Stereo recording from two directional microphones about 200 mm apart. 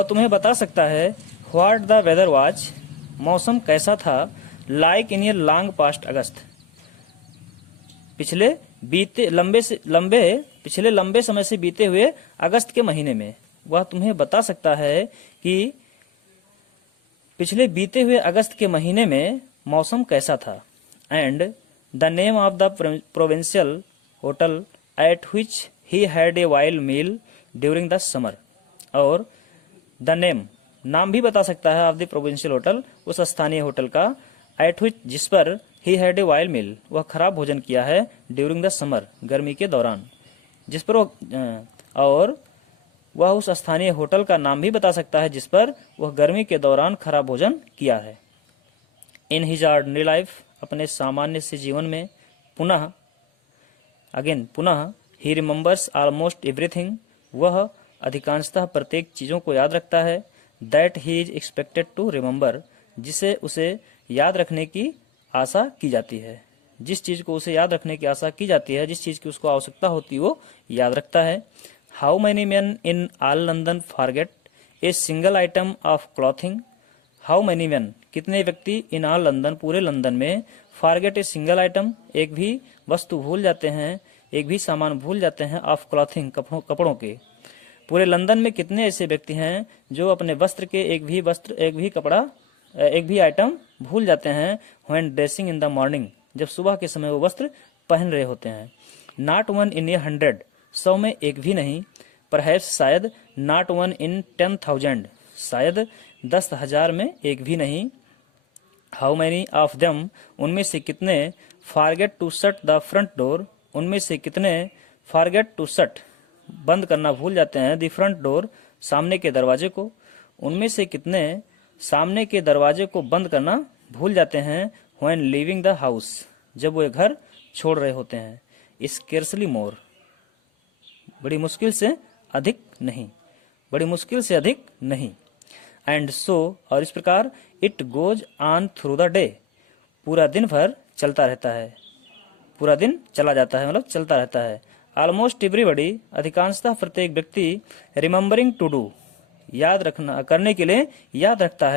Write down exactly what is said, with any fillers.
तुम्हें बता सकता है व्हाट द वेदर वाज, मौसम कैसा था, like in a long past अगस्त, पिछले बीते लंबे से लंबे पिछले लंबे समय से बीते हुए अगस्त के महीने में। वह तुम्हें बता सकता है कि पिछले बीते हुए अगस्त के महीने में मौसम कैसा था। And the name of the provincial hotel at which he had a wild meal during the summer, और द नेम नाम भी बता सकता है ऑफ द प्रोविंशियल होटल, उस स्थानीय होटल का, एट व्हिच जिस पर ही हैड ए वाइल्ड मील वह खराब भोजन किया है, ड्यूरिंग द समर गर्मी के दौरान, जिस पर वो, और वह उस स्थानीय होटल का नाम भी बता सकता है जिस पर वह गर्मी के दौरान खराब भोजन किया है। इन हिज ऑर्डिनरी लाइफ, अपने सामान्य से जीवन में, पुनः अगेन पुनः ही रिमेंबर्स ऑलमोस्ट एवरीथिंग, वह अधिकांशतः प्रत्येक चीजों को याद रखता है, that he is expected to remember, जिसे उसे याद रखने की आशा की जाती है, जिस चीज को उसे याद रखने की आशा की जाती है, जिस चीज की उसको आवश्यकता होती है वो याद रखता है। How many man in all London forget a single item of clothing, how many man कितने व्यक्ति इन ऑल लंदन पूरे लंदन में, फॉरगेट ए सिंगल आइटम एक भी वस्तु भूल जाते हैं, एक भी सामान भूल जाते हैं, ऑफ क्लॉथिंग कपड़ों कपड़ों के। पूरे लंदन में कितने ऐसे व्यक्ति हैं जो अपने वस्त्र के एक भी वस्त्र एक भी कपड़ा एक भी आइटम भूल जाते हैं, when dressing in the morning, जब सुबह के समय वो वस्त्र पहन रहे होते हैं। Not one in A hundred, सौ में एक भी नहीं, परहैप्स शायद, not one in ten thousand, शायद दस हजार में एक भी नहीं। हाउ मैनी ऑफ देम, उनमें से कितने, forget to shut the front door, उनमें से कितने फॉरगेट टू शट बंद करना भूल जाते हैं, द फ्रंट डोर सामने के दरवाजे को, उनमें से कितने सामने के दरवाजे को बंद करना भूल जाते हैं, व्हेन लीविंग द हाउस, जब वो घर छोड़ रहे होते हैं। स्केर्सली मोर, बड़ी मुश्किल से अधिक नहीं, बड़ी मुश्किल से अधिक नहीं। एंड सो, और इस प्रकार, it goes on through the day, पूरा दिन भर चलता रहता है, पूरा दिन चला जाता है मतलब चलता रहता है। ऑलमोस्ट एवरीबडी, अधिकांशतः प्रत्येक व्यक्ति, रिमेम्बरिंग टू डू, याद रखना करने के लिए याद रखता है।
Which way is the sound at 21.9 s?
40° left (ahead or behind).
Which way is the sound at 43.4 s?
40° left (ahead or behind).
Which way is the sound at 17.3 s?
40° left (ahead or behind).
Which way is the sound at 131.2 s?
40° left (ahead or behind).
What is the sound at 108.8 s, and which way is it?
A man's voice, 40° left (ahead or behind).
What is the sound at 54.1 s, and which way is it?
Speech, 40° left (ahead or behind).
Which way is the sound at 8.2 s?
40° left (ahead or behind).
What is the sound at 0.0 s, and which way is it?
Speech, 40° left (ahead or behind).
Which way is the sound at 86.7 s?
40° left (ahead or behind).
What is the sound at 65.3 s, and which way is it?
Speech, 40° left (ahead or behind).